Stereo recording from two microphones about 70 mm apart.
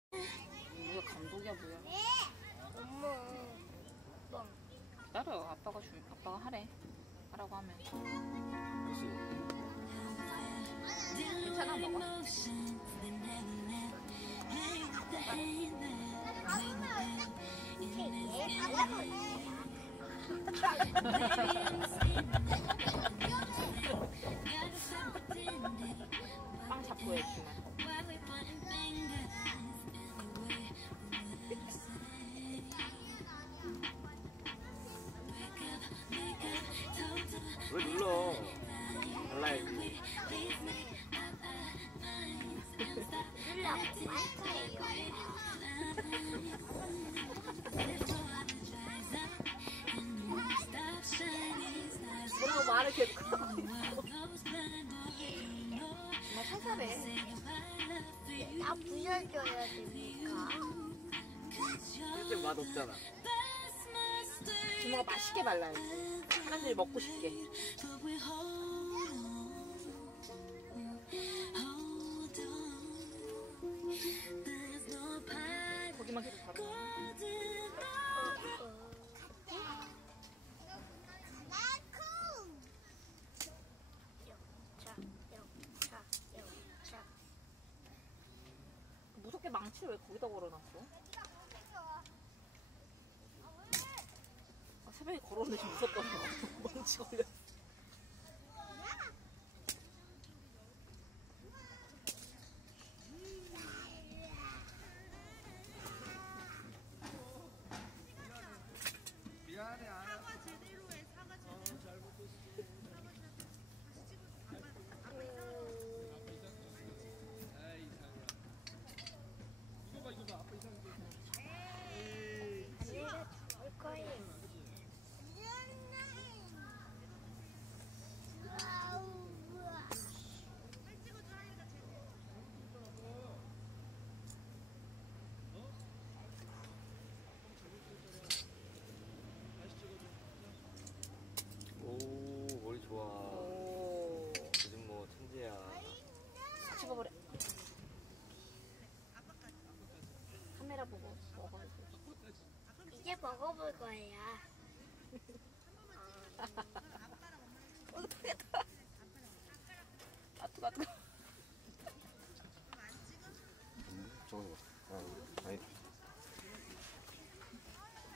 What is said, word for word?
뭐야 감독이야 뭐야? 엄마. 나. 기다려. 아빠가 줄 아빠가 하래. 하라고 하면. 괜찮아 먹어. 빵 잡고 해주면. 왜 눌러? 달라야지. 눌러. 뭐라고 말을 계속 하고 나 찾아내. 나 불러줘야 되니까. 진짜 맛없잖아. 주모가 맛있게 발라야지. 사람들이 먹고 싶게. 고기만 계속 바르네. 무섭게 망치를 왜 거기다 걸어놨어? 아, 새벽에 걸었는데 좀 무섭더라. 망치 걸렸어. 미안해. 사과 제대로 해. 사과 제대로. 어, 잘못했어. 이거 봐, 이거 봐. 아빠 이상한 거. 에이. 내가 올 거야. 빨리 찍어줘, 하니까 제대로. 어? 다시 찍어줘. 오, 머리 좋아. 오. 요즘 뭐 천재야. 다 집어버려. 카메라 보고 먹어야지. 이제 먹어볼 거예요. 어, 뜨겠다. 아, 뜨거, 뜨거. 음, 저거 봐. 아, 아니.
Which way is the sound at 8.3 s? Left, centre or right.
Centre.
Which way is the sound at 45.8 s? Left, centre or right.
Left.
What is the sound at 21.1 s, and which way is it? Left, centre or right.
Music, left.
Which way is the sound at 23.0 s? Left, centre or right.
Left.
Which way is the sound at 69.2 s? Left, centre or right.
Left.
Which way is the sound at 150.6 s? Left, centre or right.
Right.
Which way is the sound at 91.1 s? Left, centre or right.
Right.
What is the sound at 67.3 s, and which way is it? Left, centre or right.
Music, left.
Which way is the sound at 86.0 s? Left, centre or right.
Right.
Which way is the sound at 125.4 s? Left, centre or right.
Right.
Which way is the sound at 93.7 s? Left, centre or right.
Right.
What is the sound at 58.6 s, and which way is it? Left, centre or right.
Speech, centre.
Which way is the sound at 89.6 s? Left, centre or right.
Right.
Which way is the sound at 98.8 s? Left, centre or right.
Right.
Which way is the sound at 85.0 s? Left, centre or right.
Centre.